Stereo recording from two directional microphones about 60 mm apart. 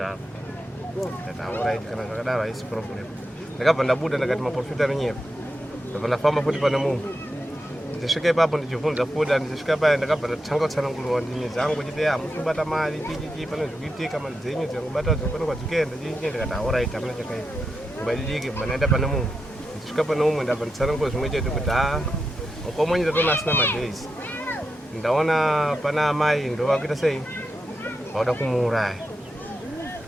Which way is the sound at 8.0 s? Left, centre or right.
Centre.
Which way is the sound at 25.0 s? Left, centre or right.
Centre.